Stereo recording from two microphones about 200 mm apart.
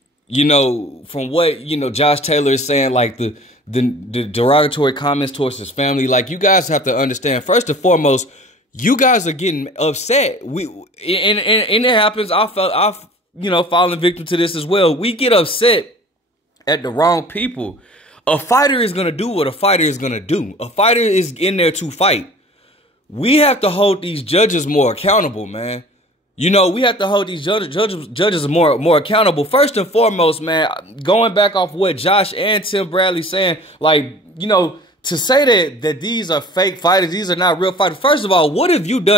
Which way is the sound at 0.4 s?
30° left (ahead or behind).